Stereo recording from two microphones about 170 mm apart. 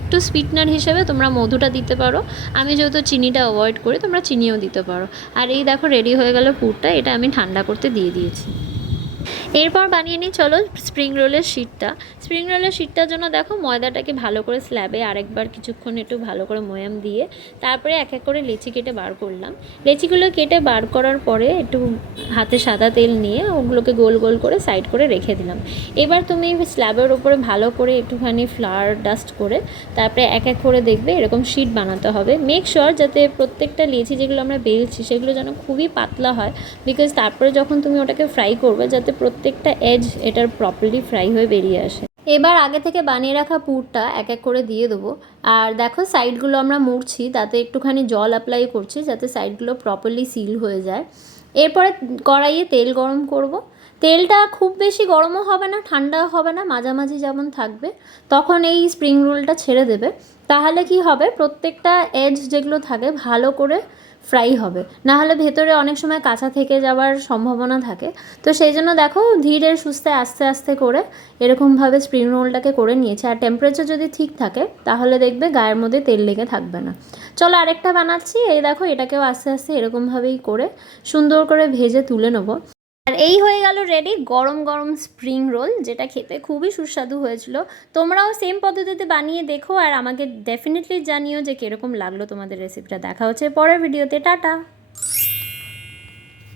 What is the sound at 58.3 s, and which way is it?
A woman's voice, 25° right (ahead or behind).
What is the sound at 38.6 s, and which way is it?
Speech, 30° right (ahead or behind).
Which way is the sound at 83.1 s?
45° right (ahead or behind).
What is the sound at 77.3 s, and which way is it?
A child's voice, 25° right (ahead or behind).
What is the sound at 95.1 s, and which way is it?
Music, centre (ahead or behind).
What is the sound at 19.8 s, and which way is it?
A woman's voice, 30° right (ahead or behind).